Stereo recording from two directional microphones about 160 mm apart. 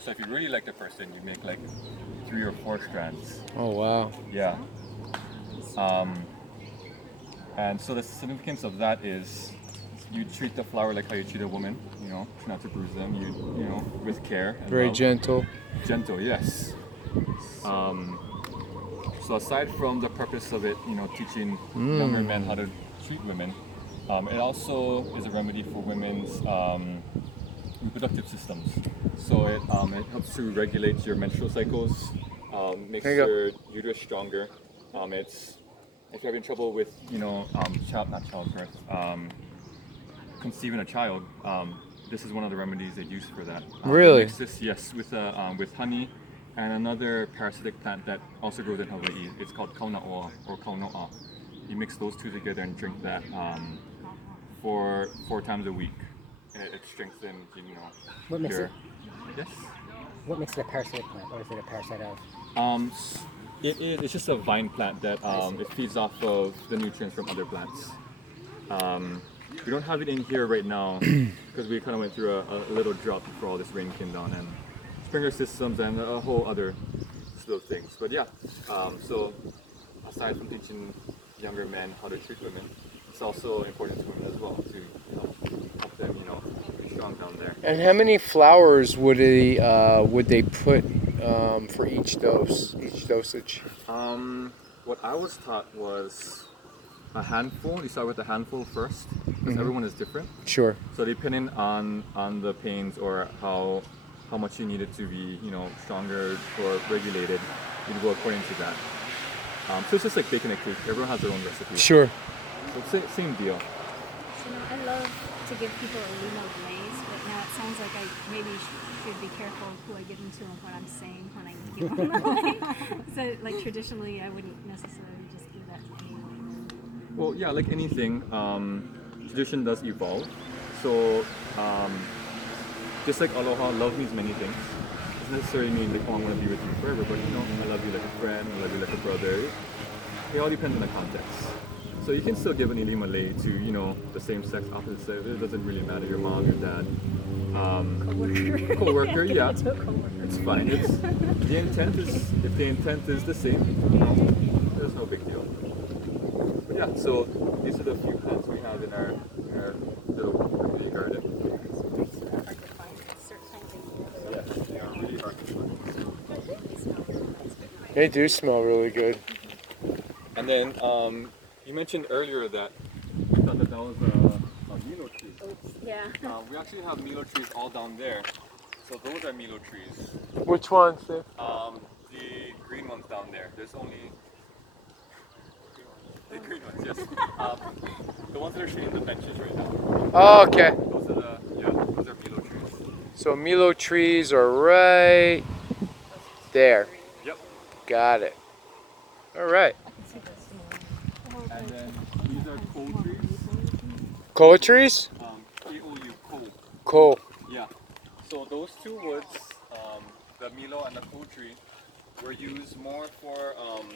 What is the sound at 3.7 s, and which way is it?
Speech, 40° right (ahead or behind).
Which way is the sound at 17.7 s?
25° right (ahead or behind).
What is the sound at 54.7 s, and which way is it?
Speech, 15° right (ahead or behind).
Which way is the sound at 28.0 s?
35° right (ahead or behind).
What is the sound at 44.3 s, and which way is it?
Speech, 20° right (ahead or behind).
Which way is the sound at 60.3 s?
10° right (ahead or behind).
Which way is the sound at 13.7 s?
20° right (ahead or behind).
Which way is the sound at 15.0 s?
40° right (ahead or behind).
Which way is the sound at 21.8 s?
35° right (ahead or behind).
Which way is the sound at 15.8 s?
20° right (ahead or behind).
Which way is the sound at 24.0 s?
35° right (ahead or behind).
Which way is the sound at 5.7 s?
15° right (ahead or behind).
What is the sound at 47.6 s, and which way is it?
Speech, 20° right (ahead or behind).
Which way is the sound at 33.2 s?
30° right (ahead or behind).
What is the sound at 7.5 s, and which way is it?
Speech, 20° right (ahead or behind).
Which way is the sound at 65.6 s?
30° right (ahead or behind).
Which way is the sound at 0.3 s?
30° right (ahead or behind).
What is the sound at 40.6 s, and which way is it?
Speech, 15° right (ahead or behind).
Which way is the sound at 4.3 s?
20° right (ahead or behind).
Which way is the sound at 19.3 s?
20° right (ahead or behind).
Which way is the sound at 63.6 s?
40° right (ahead or behind).